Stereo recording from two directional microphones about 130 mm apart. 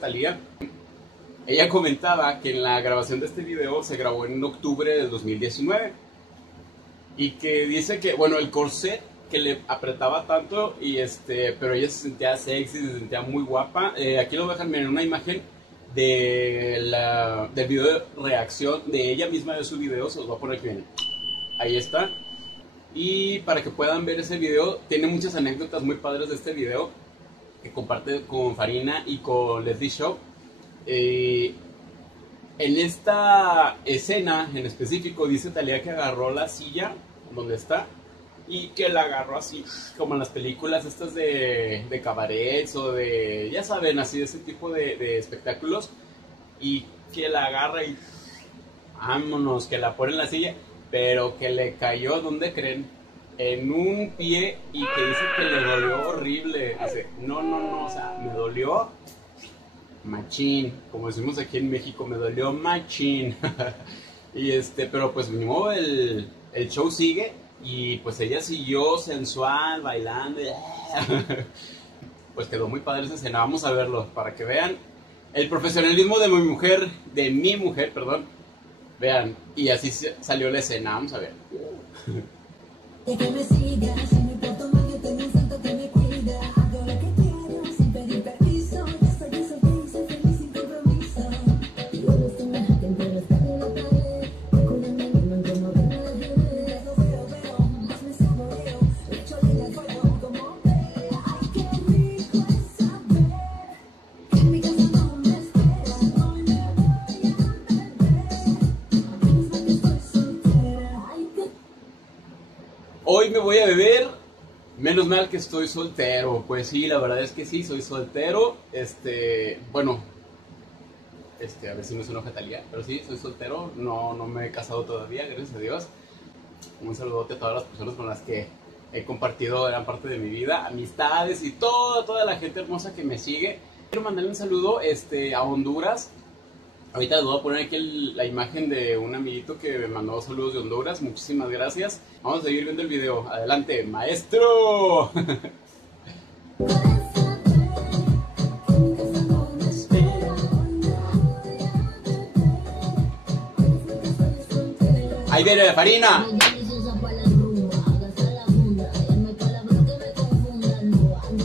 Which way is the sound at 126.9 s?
30° left (ahead or behind).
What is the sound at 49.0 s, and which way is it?
Speech, 30° left (ahead or behind).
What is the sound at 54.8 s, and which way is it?
Speech, centre (ahead or behind).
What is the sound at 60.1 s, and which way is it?
Speech, 30° left (ahead or behind).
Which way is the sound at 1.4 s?
30° left (ahead or behind).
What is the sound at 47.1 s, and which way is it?
Speech, 30° left (ahead or behind).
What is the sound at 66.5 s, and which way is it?
Speech, 30° left (ahead or behind).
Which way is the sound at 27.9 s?
30° left (ahead or behind).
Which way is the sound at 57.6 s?
5° left (ahead or behind).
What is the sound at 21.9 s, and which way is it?
Speech, 30° left (ahead or behind).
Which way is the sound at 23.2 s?
30° left (ahead or behind).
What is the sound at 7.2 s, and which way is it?
Speech, 30° left (ahead or behind).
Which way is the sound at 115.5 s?
25° left (ahead or behind).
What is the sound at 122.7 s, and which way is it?
Speech, 25° left (ahead or behind).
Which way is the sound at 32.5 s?
30° left (ahead or behind).